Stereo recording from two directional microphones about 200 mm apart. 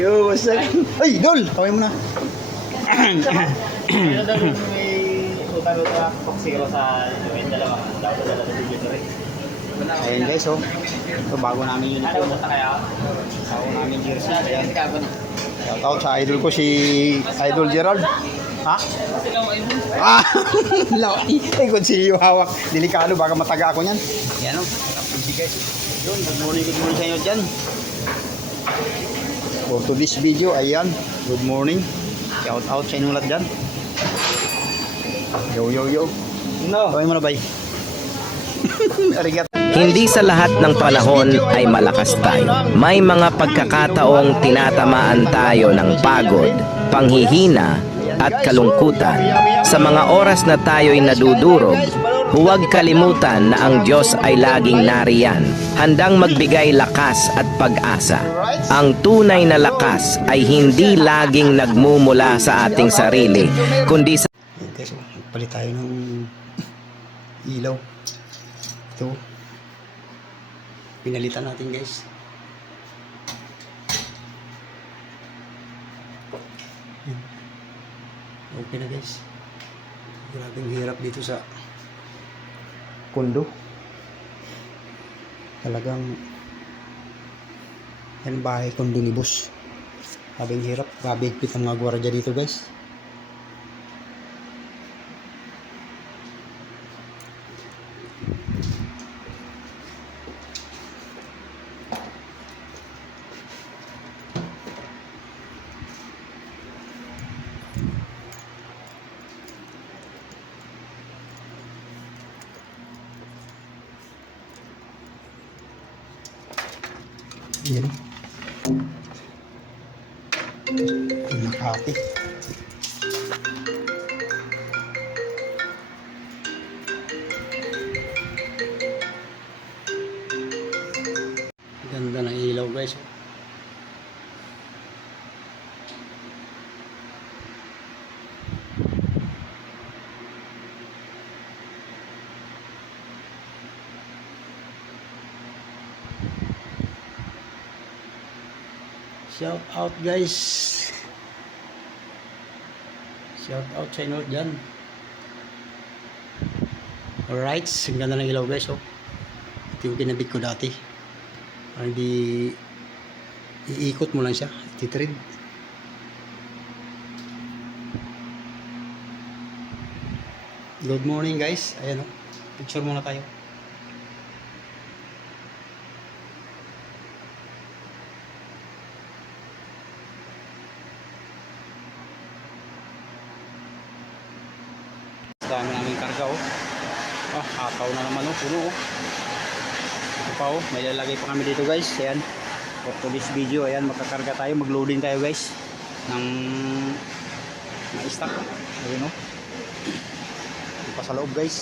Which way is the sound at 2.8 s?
45° left (ahead or behind).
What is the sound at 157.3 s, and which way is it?
Speech, centre (ahead or behind).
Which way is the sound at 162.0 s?
Centre (ahead or behind).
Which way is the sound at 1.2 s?
30° left (ahead or behind).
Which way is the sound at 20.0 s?
15° left (ahead or behind).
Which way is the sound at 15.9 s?
35° left (ahead or behind).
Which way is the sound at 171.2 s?
5° left (ahead or behind).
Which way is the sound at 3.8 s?
25° left (ahead or behind).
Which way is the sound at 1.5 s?
50° left (ahead or behind).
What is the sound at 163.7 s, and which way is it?
Speech, centre (ahead or behind).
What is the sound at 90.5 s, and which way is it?
Speech, 35° left (ahead or behind).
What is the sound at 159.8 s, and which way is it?
Speech, centre (ahead or behind).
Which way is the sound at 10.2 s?
15° left (ahead or behind).